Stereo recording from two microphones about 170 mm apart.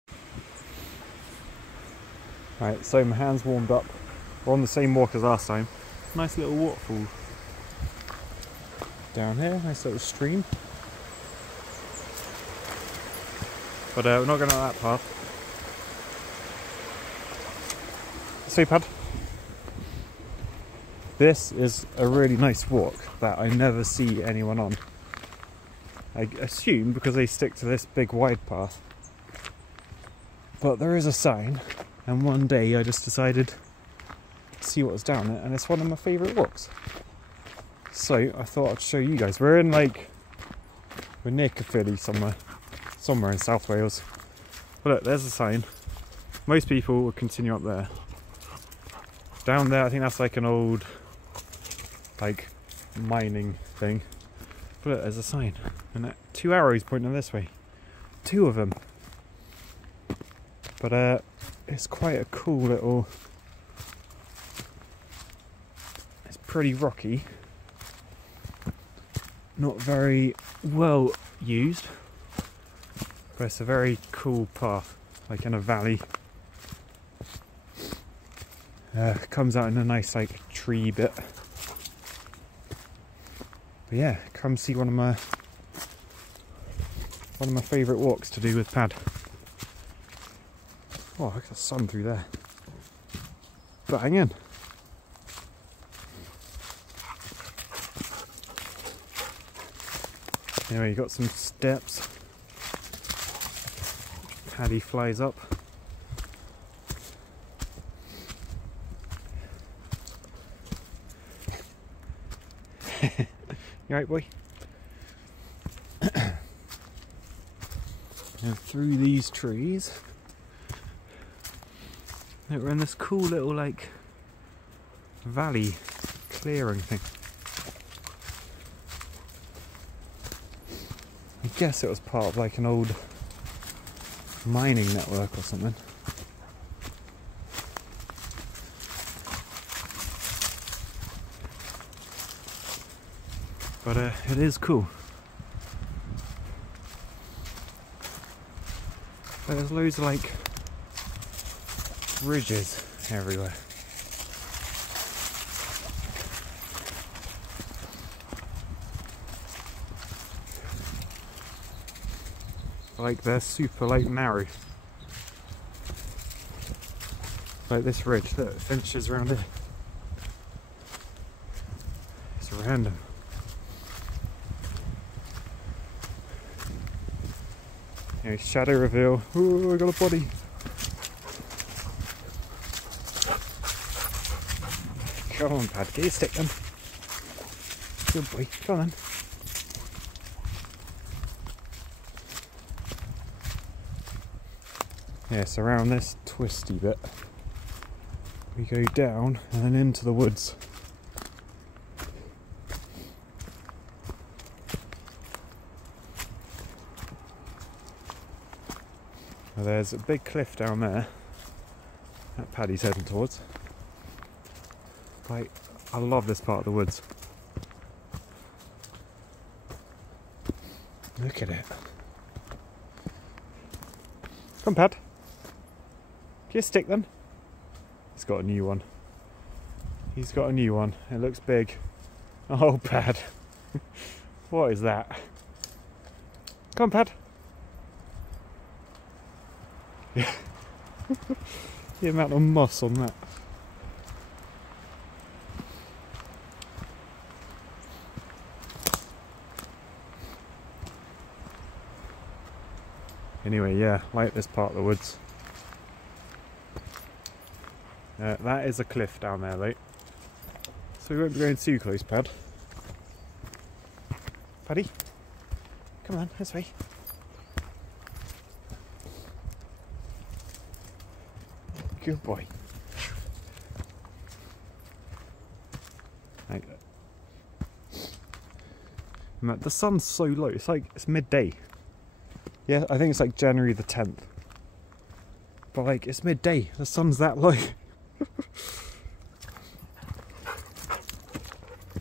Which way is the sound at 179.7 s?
10° left (ahead or behind).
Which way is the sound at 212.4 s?
10° left (ahead or behind).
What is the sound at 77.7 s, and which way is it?
Biting, 20° left (ahead or behind).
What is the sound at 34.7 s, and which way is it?
Speech, 25° left (ahead or behind).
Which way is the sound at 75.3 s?
15° left (ahead or behind).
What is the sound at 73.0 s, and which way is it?
Speech, 10° left (ahead or behind).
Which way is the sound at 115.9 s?
20° left (ahead or behind).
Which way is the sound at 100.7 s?
15° left (ahead or behind).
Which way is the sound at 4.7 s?
10° left (ahead or behind).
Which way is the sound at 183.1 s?
40° right (ahead or behind).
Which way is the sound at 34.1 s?
Centre (ahead or behind).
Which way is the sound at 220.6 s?
20° left (ahead or behind).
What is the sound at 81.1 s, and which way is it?
Dog, 20° left (ahead or behind).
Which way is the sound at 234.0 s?
10° left (ahead or behind).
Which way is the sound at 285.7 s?
15° left (ahead or behind).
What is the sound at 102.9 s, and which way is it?
Horse, 25° right (ahead or behind).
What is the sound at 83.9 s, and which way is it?
Speech, 15° left (ahead or behind).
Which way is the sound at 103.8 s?
15° left (ahead or behind).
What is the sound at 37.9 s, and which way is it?
Speech, 20° left (ahead or behind).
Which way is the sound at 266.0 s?
15° left (ahead or behind).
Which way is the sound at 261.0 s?
10° left (ahead or behind).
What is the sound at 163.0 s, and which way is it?
Speech, 20° left (ahead or behind).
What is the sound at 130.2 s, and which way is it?
Walk, 15° left (ahead or behind).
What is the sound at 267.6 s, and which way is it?
Basketball bounce, 10° left (ahead or behind).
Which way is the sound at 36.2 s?
Centre (ahead or behind).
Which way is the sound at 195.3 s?
20° left (ahead or behind).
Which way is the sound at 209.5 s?
5° left (ahead or behind).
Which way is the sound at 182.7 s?
20° right (ahead or behind).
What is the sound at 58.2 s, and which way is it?
Speech, 15° left (ahead or behind).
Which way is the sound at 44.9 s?
10° left (ahead or behind).